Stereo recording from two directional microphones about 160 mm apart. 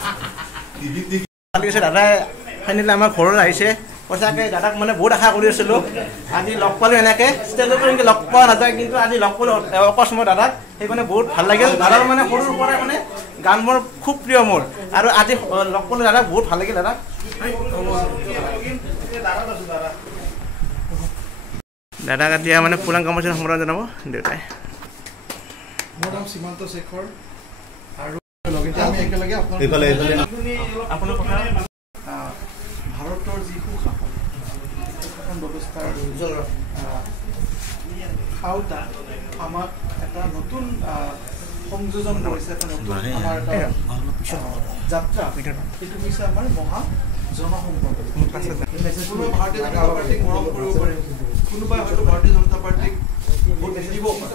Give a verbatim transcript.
ভাল লাগিছে দাদাই ফাইনেলি আমাৰ ঘৰত আহিছে সঁচাকৈ দাদাক মানে বহুত আশা কৰি আছিলোঁ আজি লগ পালোঁ এনেকৈ ষ্টেজতো এনেকৈ লগ পোৱা নাযায় কিন্তু আজি লগ পালোঁ অকস্মাত দাদাক সেইকাৰণে বহুত ভাল লাগিল দাদাৰ মানে সৰুৰ পৰাই মানে গান মোৰ খুব প্ৰিয় মোৰ আৰু আজি লগ পালোঁ দাদাক বহুত ভাল লাগিল দাদা দাদাক এতিয়া মানে পুৰাং কামচীৰ সম্বোধন জনাব দেউতাই মোৰ নাম সীমান্ত শেখৰ আৰু লগতে আমি একেলগে আপোনাৰ কথা ভাৰতৰ যি সুশাসন সুশাসন ব্যৱস্থাৰ খাওঁতা আমাক এটা নতুন সংযোজন কৰিছে এটা নতুন আমাৰ এটা যাত্ৰা সেইটো হৈছে আমাৰ মহা জনসম্পৰ্ক কোনো ভাৰতীয় জনতা পাৰ্টিক মৰম কৰিব পাৰে কোনোবাই হয়তো ভাৰতীয় জনতা পাৰ্টিক ভোট নিদিব পাৰে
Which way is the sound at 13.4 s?
10° left (ahead or behind).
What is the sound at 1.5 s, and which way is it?
A man's voice, 5° left (ahead or behind).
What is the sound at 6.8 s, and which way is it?
A man's voice, 20° left (ahead or behind).